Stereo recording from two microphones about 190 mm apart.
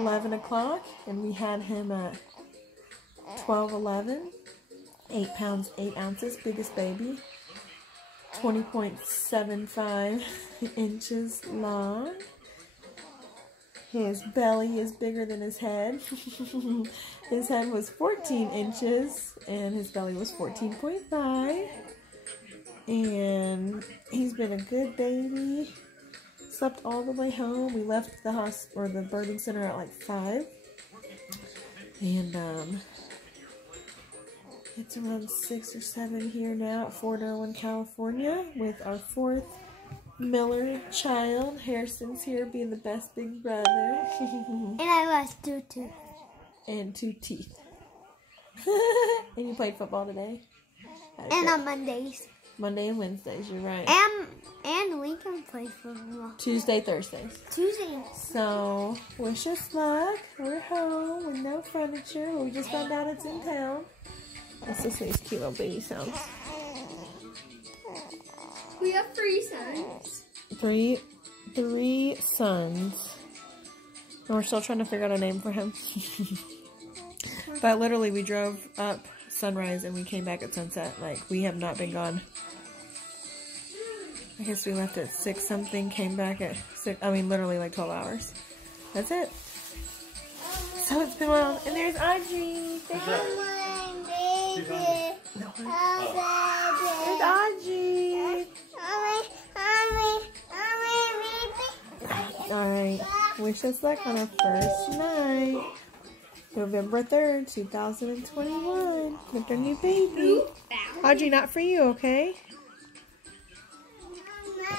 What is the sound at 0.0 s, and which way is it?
Speech, 20° left (ahead or behind).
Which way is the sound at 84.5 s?
10° left (ahead or behind).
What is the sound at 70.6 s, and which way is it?
Speech, 25° left (ahead or behind).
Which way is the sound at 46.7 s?
20° left (ahead or behind).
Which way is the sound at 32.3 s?
20° left (ahead or behind).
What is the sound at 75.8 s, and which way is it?
Speech, 30° left (ahead or behind).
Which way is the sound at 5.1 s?
20° left (ahead or behind).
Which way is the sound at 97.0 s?
Centre (ahead or behind).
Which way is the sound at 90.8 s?
10° left (ahead or behind).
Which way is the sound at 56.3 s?
25° left (ahead or behind).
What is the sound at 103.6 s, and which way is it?
Speech, 15° left (ahead or behind).